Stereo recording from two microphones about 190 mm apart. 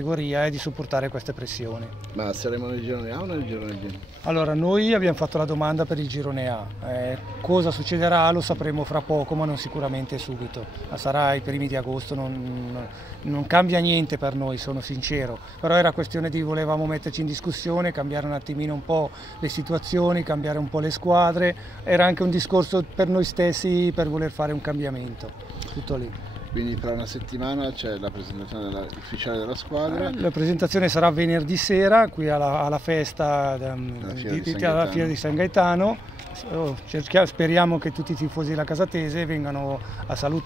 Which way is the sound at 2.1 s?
30° right (ahead or behind).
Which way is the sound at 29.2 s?
25° right (ahead or behind).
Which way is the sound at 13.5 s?
10° right (ahead or behind).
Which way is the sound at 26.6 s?
20° right (ahead or behind).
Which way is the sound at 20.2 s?
15° right (ahead or behind).